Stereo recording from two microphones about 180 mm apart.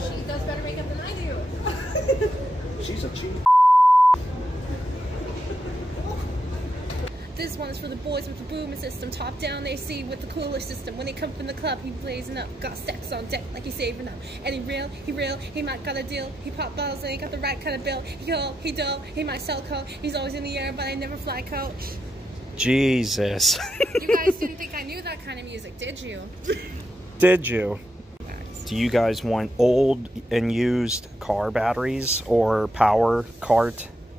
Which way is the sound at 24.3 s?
50° right (ahead or behind).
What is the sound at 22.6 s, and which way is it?
Speech, 5° right (ahead or behind).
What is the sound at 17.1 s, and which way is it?
A woman's voice, 65° right (ahead or behind).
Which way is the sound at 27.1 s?
10° right (ahead or behind).